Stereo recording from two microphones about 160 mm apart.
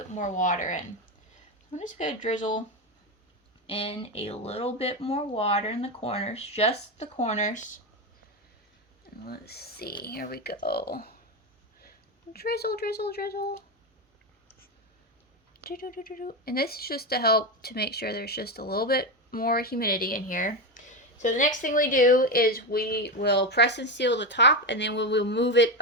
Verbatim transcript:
more water in. I'm just going to drizzle in a little bit more water in the corners, just the corners. And let's see, here we go. Drizzle, drizzle, drizzle. And this is just to help to make sure there's just a little bit more humidity in here. So the next thing we do is we will press and seal the top, and then we will move it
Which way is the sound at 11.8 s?
70° left (ahead or behind).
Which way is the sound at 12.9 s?
80° left.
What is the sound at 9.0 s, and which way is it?
Speech, 75° left (ahead or behind).